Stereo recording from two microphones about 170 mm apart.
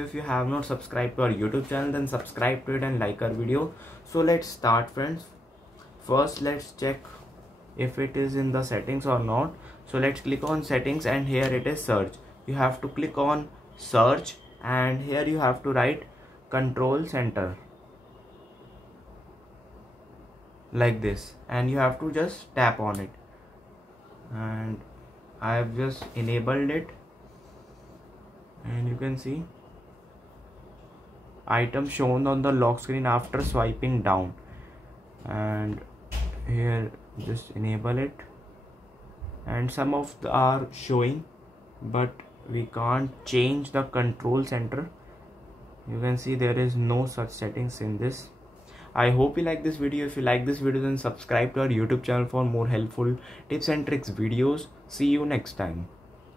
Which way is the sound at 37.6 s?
10° right (ahead or behind).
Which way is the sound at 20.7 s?
Centre (ahead or behind).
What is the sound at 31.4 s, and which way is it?
Speech, 10° right (ahead or behind).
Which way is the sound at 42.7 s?
5° left (ahead or behind).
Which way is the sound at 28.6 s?
5° right (ahead or behind).